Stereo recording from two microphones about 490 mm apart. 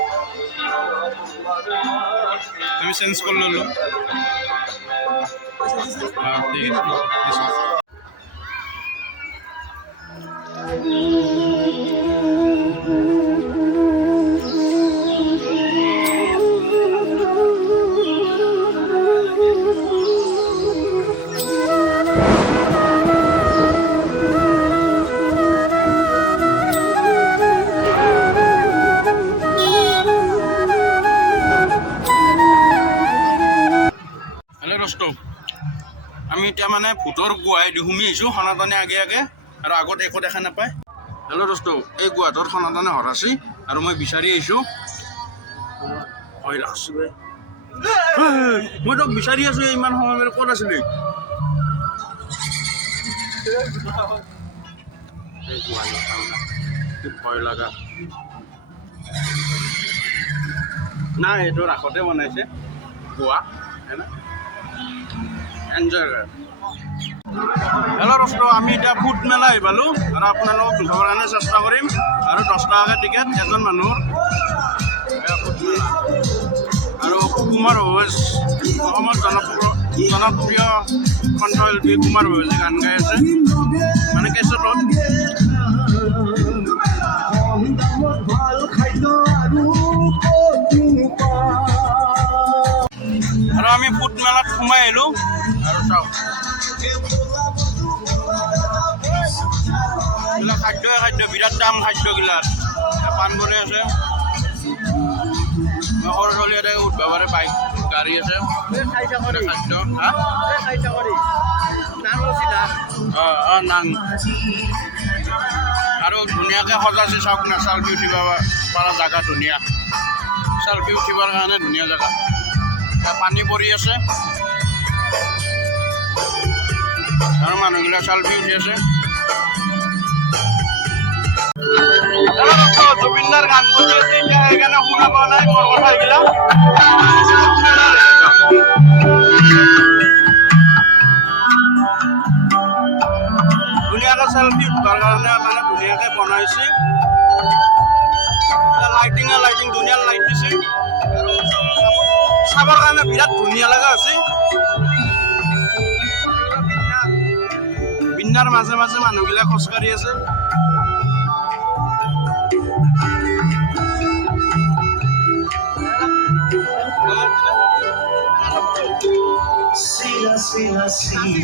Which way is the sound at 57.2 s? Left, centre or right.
Left.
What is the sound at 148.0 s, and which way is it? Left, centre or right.
Music, left.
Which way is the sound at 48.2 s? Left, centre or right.
Left.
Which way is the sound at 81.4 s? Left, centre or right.
Left.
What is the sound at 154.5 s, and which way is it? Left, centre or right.
Music, left.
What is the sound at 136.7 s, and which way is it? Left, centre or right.
Music, left.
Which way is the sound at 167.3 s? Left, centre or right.
Centre.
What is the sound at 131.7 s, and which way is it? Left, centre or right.
Music, left.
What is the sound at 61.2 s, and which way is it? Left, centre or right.
A man's voice, left.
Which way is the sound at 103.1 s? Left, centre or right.
Left.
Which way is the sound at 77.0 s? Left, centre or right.
Left.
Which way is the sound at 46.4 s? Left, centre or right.
Left.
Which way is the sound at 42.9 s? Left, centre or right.
Left.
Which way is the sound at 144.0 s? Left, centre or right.
Left.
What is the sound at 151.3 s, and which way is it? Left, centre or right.
Music, left.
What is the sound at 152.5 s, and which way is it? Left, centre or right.
Speech, left.